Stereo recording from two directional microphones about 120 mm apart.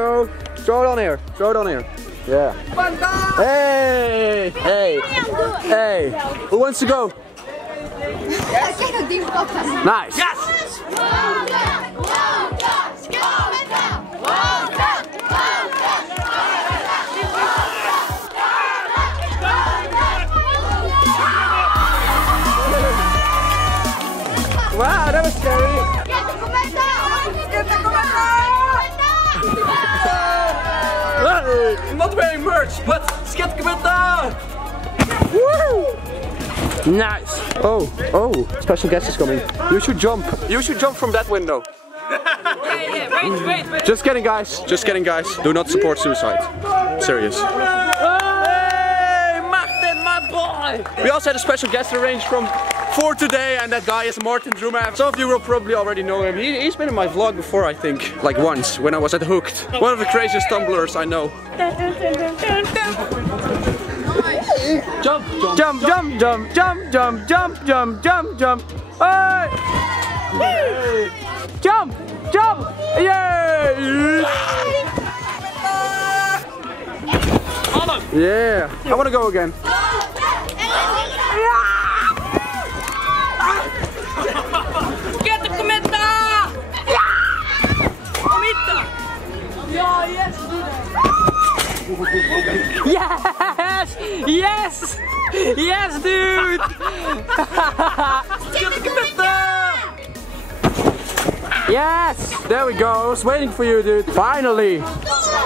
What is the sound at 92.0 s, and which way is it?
Neigh, 10° left (ahead or behind).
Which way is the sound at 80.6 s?
Centre (ahead or behind).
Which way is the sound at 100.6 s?
10° right (ahead or behind).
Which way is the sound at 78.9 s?
Centre (ahead or behind).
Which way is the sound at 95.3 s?
15° right (ahead or behind).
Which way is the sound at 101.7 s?
20° right (ahead or behind).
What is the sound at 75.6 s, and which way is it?
Music, centre (ahead or behind).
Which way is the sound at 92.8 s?
20° right (ahead or behind).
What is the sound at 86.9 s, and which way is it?
Music, 10° right (ahead or behind).